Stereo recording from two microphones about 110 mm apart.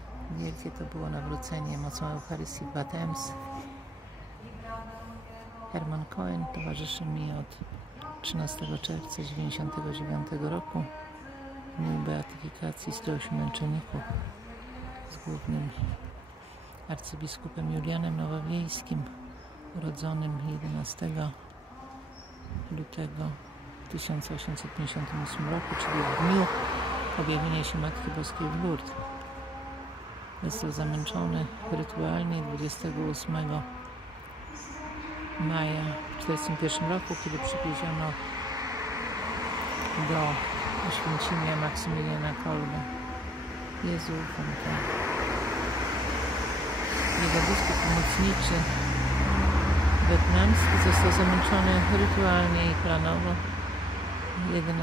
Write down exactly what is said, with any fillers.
Wielkie to było nawrócenie mocą Eucharystii w Batems. Herman Cohen towarzyszy mi od trzynastego czerwca tysiąc dziewięćset dziewięćdziesiątego dziewiątego roku w dniu beatyfikacji stu ośmiu męczenników z głównym arcybiskupem Julianem Nowowiejskim, urodzonym jedenastego lutego tysiąc osiemset pięćdziesiątego ósmego roku, czyli w dniu objawienia się Matki Boskiej w Lourdes. Został zamęczony rytualnie dwudziestego ósmego maja w tysiąc dziewięćset czterdziestym pierwszym roku, kiedy przywieziono do Oświęcimia Maksymiliana Kolbe. Jezu, ufam. Jego biskup pomocniczy wietnamski został zamęczony rytualnie i planowo.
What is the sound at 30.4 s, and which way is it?
Speech, 55° right (ahead or behind).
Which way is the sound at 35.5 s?
55° right (ahead or behind).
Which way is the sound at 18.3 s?
55° right (ahead or behind).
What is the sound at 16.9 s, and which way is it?
Speech, 55° right (ahead or behind).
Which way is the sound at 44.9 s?
25° right (ahead or behind).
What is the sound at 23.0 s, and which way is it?
Speech, 50° right (ahead or behind).